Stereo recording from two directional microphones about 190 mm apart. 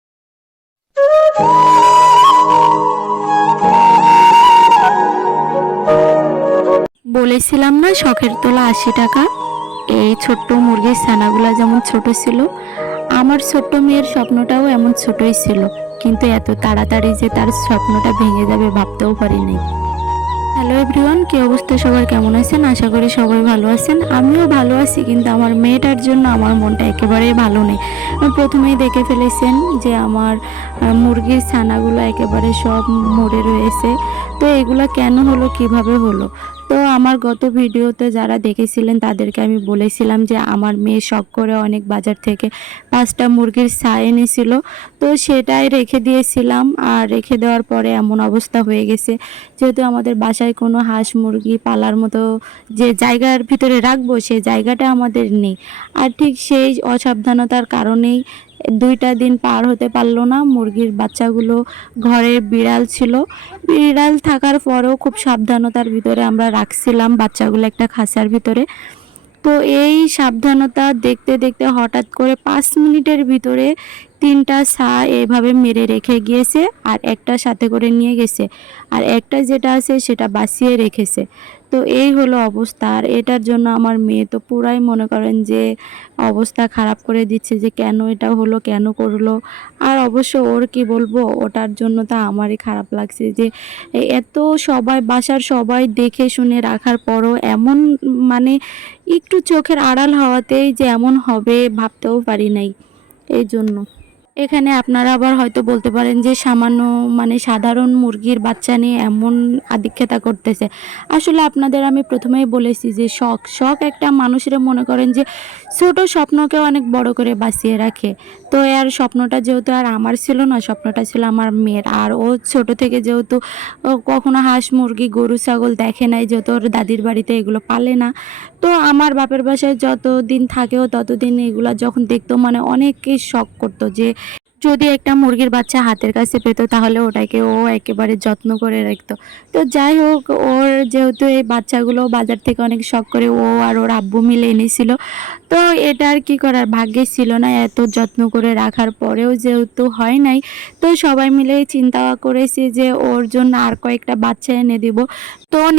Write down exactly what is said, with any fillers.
বলেছিলাম না শখের তোলা আশি টাকা। এই ছোট্ট মুরগির ছানাগুলো যেমন ছোট ছিল, আমার ছোট্ট মেয়ের স্বপ্নটাও এমন ছোটই ছিল, কিন্তু এত তাড়াতাড়ি যে তার স্বপ্নটা ভেঙে যাবে ভাবতেও পারিনি। হ্যালো এভরিওয়ান, কি অবস্থা সবার, কেমন আছেন? আশা করি সবাই ভালো আছেন। আমিও ভালো আছি, কিন্তু আমার মেয়েটার জন্য আমার মনটা একেবারেই ভালো নেই। প্রথমেই দেখে ফেলেছেন যে আমার মুরগির ছানাগুলো একেবারে সব মরে রয়েছে। তো এগুলো কেন হলো, কিভাবে হলো? তো আমার গত ভিডিওতে যারা দেখেছিলেন তাদেরকে আমি বলেছিলাম যে আমার মেয়ে শখ করে অনেক বাজার থেকে পাঁচটা মুরগির ছা এনেছিল, তো সেটাই রেখে দিয়েছিলাম। আর রেখে দেওয়ার পরে এমন অবস্থা হয়ে গেছে, যেহেতু আমাদের বাসায় কোনো হাঁস মুরগি পালার মতো যে জায়গার ভিতরে রাখবো সেই জায়গাটা আমাদের নেই। আর ঠিক সেই অসাবধানতার কারণেই দুইটা দিন পার হতে পারলো না। মুরগির বাচ্চাগুলো ঘরে বিড়াল ছিল, বিড়াল থাকার পরেও খুব সাবধানতার ভিতরে আমরা রাখছিলাম বাচ্চাগুলো একটা খাঁচার ভিতরে। তো এই সাবধানতা দেখতে দেখতে হঠাৎ করে পাঁচ মিনিটের ভিতরে তিনটা ছা এভাবে মেরে রেখে গিয়েছে, আর একটা সাথে করে নিয়ে গেছে, আর একটা যেটা আছে সেটা বাঁচিয়ে রেখেছে। তো এই হলো অবস্থা। আর এটার জন্য আমার মেয়ে তো পুরাই মনে করেন যে অবস্থা খারাপ করে দিচ্ছে, যে কেন এটা হলো, কেন করলো। আর অবশ্য ওর কি বলবো, ওটার জন্য তা আমারই খারাপ লাগছে যে এত সবাই বাসার সবাই দেখে শুনে রাখার পরও এমন মানে একটু চোখের আড়াল হওয়াতেই যে এমন হবে ভাবতেও পারি নাই। এই জন্য এখানে আপনারা আবার হয়তো বলতে পারেন যে সামান্য মানে সাধারণ মুরগির বাচ্চা নিয়ে এমন আদিক্ষেতা করতেছে। আসলে আপনাদের আমি প্রথমেই বলেছি যে শখ শখ একটা মানুষের মনে করেন যে ছোট স্বপ্নকে অনেক বড় করে বাঁচিয়ে রাখে। তো আর স্বপ্নটা যেহেতু আর আমার ছিল না, স্বপ্নটা ছিল আমার মেয়ের। আর ও ছোট থেকে যেহেতু কখনো হাঁস মুরগি গরু ছাগল দেখে নাই, যেহেতু ওর দাদির বাড়িতে এগুলো পালে না, তো আমার বাপের বাসায় যতদিন থাকেও ততদিন এগুলো যখন দেখতো মানে অনেকই শখ করতো যে যদি একটা মুরগির বাচ্চা হাতের কাছে পেত তাহলে ওটাকে ও একেবারে যত্ন করে রাখতো। তো যাই হোক, ওর যেহেতু এই বাচ্চাগুলো বাজার থেকে অনেক শখ করে ও আর ওর আব্বু মিলে এনেছিল, তো এটা আর কি করার, ভাগ্যে ছিল না। এত যত্ন করে রাখার পরেও যেহেতু হয় নাই, তো সবাই মিলে চিন্তা করেছি যে ওর জন্য আর কয়েকটা বাচ্চা এনে দেব। তো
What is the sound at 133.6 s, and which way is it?
A woman's voice, 40° right (ahead or behind).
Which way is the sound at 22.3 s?
50° right (ahead or behind).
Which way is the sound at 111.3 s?
35° right (ahead or behind).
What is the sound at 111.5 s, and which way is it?
Speech, 30° right (ahead or behind).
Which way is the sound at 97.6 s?
35° right (ahead or behind).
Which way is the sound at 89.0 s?
40° right (ahead or behind).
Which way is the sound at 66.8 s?
50° right (ahead or behind).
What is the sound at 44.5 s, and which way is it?
Speech, 40° right (ahead or behind).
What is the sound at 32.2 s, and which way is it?
Music, centre (ahead or behind).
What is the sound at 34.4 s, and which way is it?
A woman's voice, 40° right (ahead or behind).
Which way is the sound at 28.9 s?
45° right (ahead or behind).